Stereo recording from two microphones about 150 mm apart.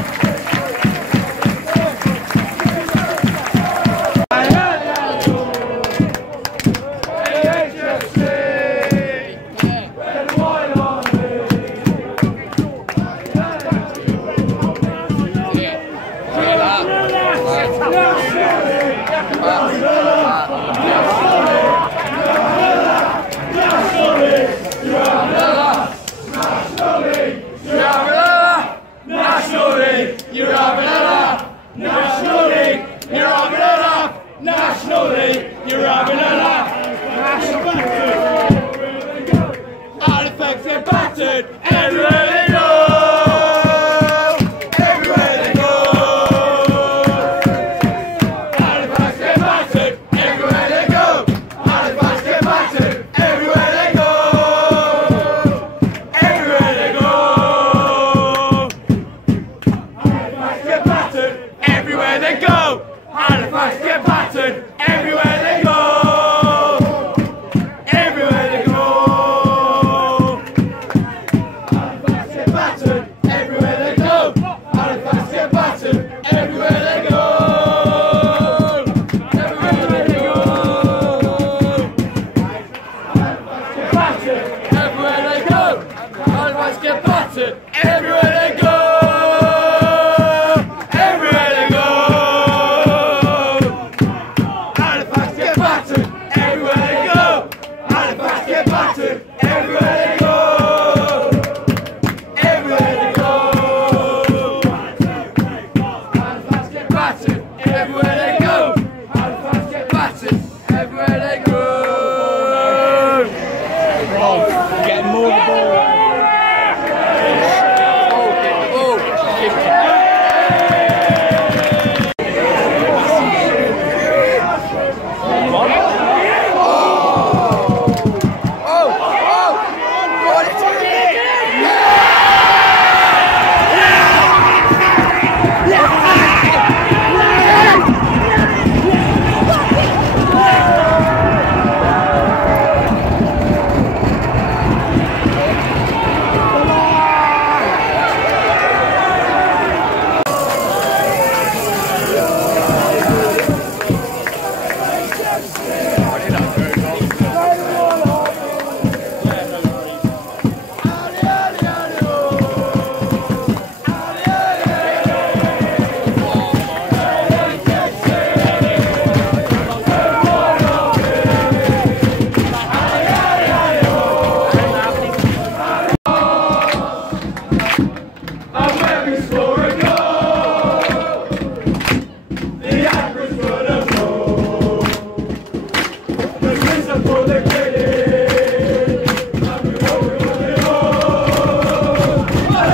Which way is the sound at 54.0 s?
25° left (ahead or behind).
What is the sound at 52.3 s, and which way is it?
Crowd, 25° left (ahead or behind).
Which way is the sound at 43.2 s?
25° left (ahead or behind).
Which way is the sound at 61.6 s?
5° left (ahead or behind).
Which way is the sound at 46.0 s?
45° left (ahead or behind).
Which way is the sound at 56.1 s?
20° left (ahead or behind).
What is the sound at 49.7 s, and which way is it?
Crowd, 40° left (ahead or behind).